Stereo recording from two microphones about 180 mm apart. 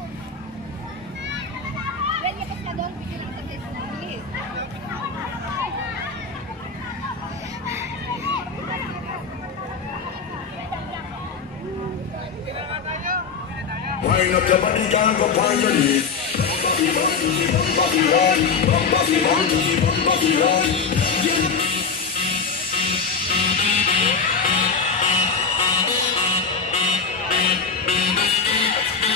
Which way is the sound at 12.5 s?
35° right (ahead or behind).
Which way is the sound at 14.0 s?
50° left (ahead or behind).